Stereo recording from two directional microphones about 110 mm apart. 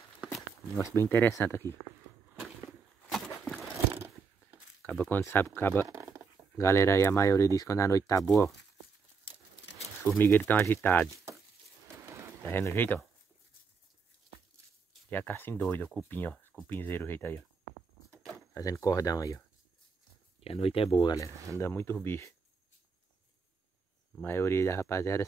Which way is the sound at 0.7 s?
20° left (ahead or behind).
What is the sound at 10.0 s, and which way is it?
Speech, 20° left (ahead or behind).